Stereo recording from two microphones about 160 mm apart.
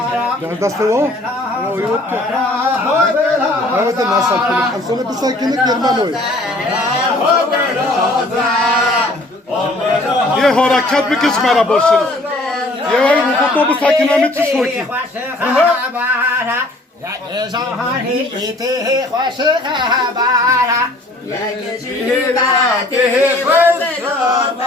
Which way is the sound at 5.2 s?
25° right (ahead or behind).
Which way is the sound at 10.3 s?
5° left (ahead or behind).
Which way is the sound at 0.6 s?
15° right (ahead or behind).